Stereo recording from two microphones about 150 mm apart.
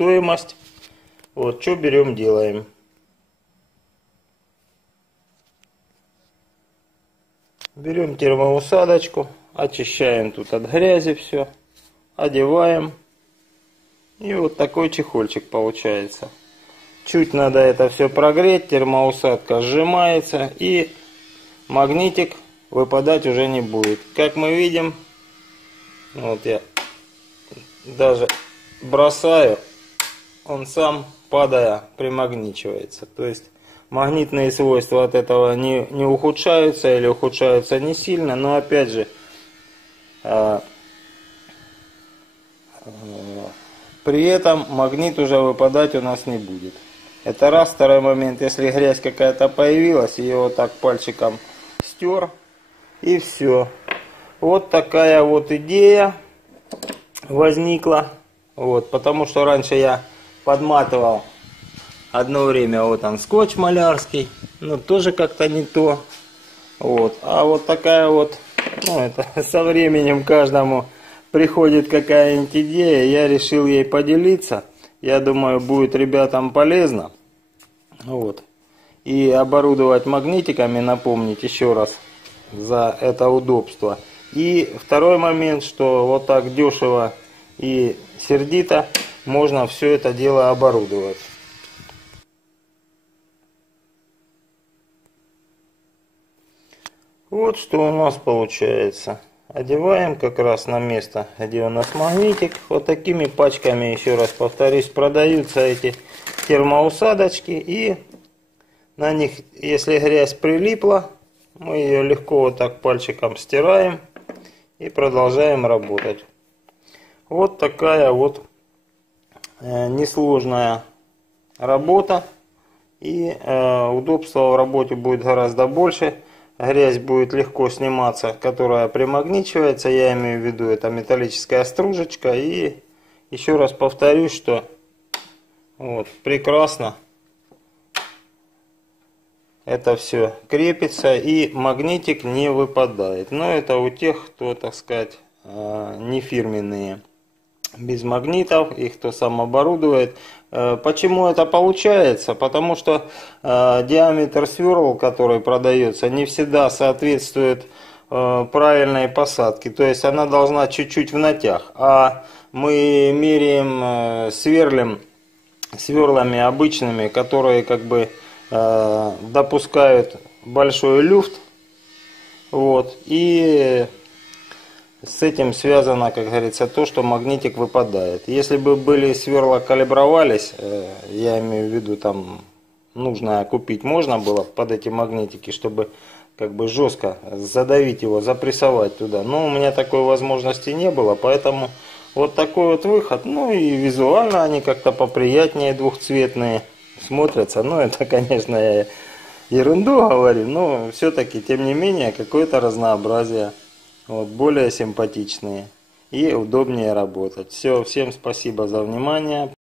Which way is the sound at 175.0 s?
10° right (ahead or behind).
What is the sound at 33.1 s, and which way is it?
Speech, 15° right (ahead or behind).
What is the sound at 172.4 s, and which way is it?
Speech, 5° left (ahead or behind).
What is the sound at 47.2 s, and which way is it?
A man's voice, 10° right (ahead or behind).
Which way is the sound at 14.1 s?
5° right (ahead or behind).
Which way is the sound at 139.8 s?
5° right (ahead or behind).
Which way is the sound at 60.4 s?
10° left (ahead or behind).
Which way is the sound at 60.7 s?
5° right (ahead or behind).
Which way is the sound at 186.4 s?
15° left (ahead or behind).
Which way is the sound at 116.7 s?
5° right (ahead or behind).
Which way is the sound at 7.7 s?
Centre (ahead or behind).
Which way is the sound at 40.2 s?
5° right (ahead or behind).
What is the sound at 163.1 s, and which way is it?
Speech, 5° right (ahead or behind).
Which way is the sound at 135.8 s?
5° left (ahead or behind).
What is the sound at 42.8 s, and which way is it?
Snoring, 10° right (ahead or behind).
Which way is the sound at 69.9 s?
10° right (ahead or behind).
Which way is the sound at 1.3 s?
5° left (ahead or behind).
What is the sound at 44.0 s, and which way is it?
Speech, 10° right (ahead or behind).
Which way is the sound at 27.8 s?
Centre (ahead or behind).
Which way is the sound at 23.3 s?
10° right (ahead or behind).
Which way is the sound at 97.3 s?
10° right (ahead or behind).